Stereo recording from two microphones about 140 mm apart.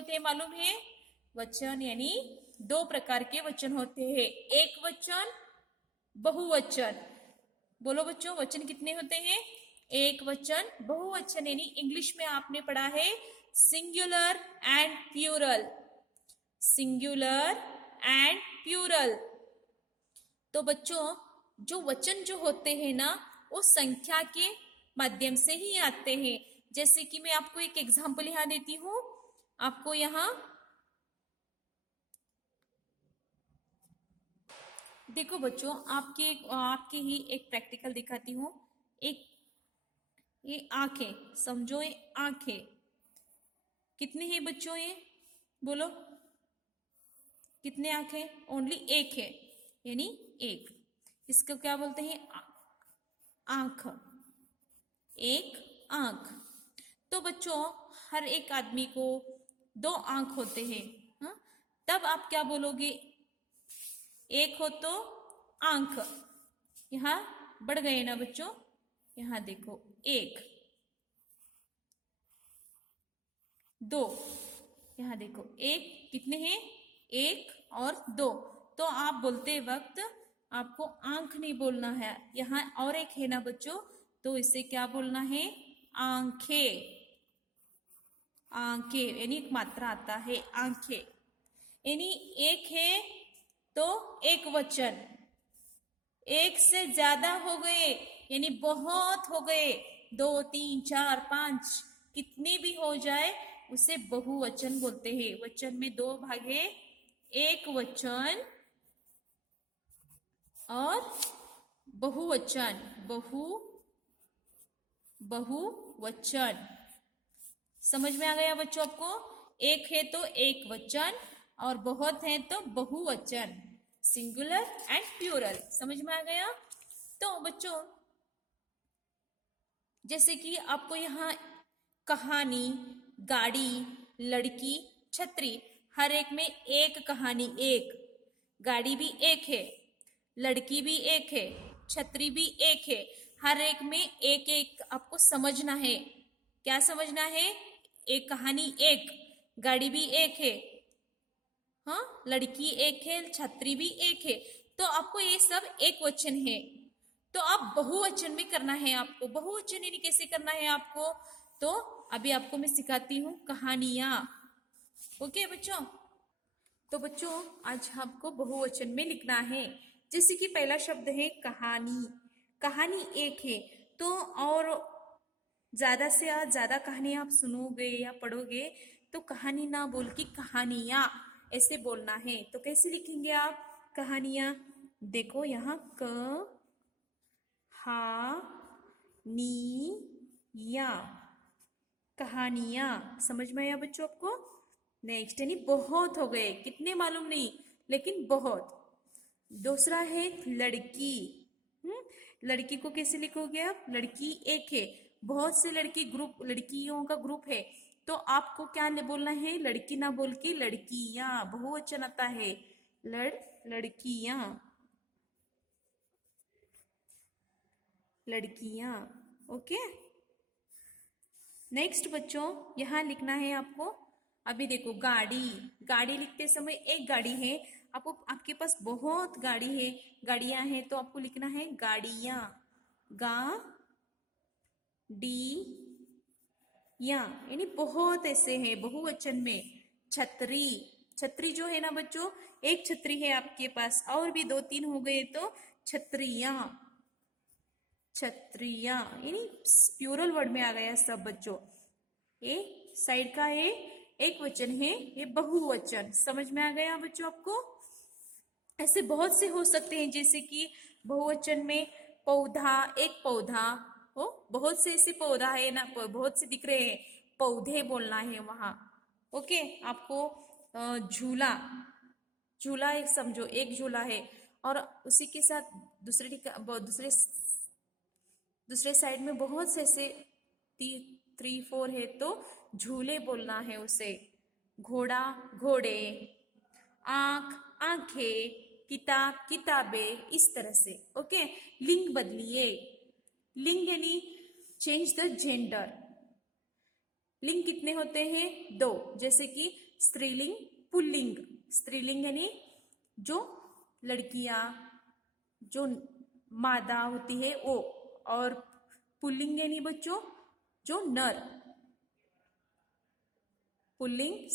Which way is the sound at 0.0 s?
5° left (ahead or behind).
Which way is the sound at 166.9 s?
15° left (ahead or behind).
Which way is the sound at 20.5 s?
Centre (ahead or behind).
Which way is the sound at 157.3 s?
Centre (ahead or behind).